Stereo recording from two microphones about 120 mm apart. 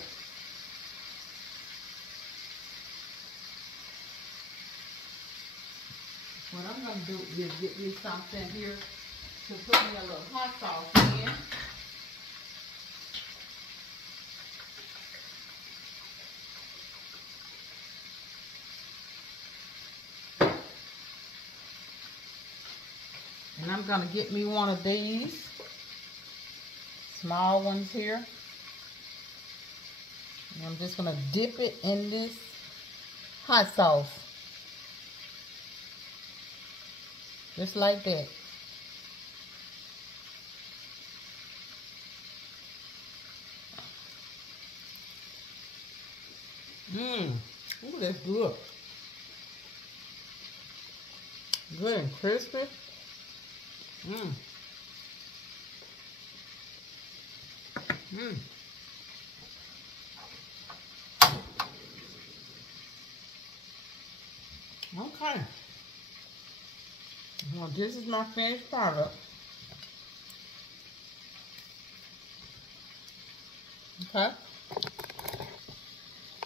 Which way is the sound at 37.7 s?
30° left (ahead or behind).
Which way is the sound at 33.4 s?
30° left (ahead or behind).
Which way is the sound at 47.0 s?
65° left (ahead or behind).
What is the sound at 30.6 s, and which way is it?
Speech, 20° left (ahead or behind).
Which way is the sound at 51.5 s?
35° left (ahead or behind).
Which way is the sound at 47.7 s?
60° left (ahead or behind).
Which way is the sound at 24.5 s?
35° left (ahead or behind).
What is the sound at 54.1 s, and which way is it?
Speech, 55° left (ahead or behind).